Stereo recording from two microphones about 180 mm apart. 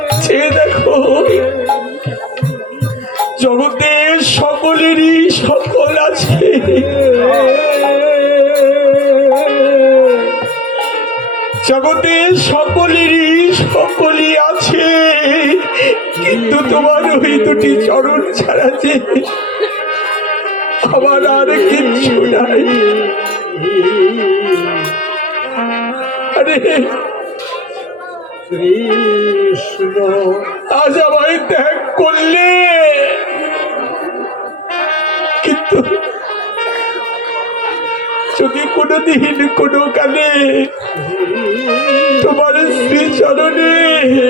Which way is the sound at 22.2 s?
45° left (ahead or behind).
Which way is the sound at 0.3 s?
45° left (ahead or behind).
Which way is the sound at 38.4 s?
45° left (ahead or behind).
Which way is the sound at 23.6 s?
45° left (ahead or behind).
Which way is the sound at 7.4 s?
45° left (ahead or behind).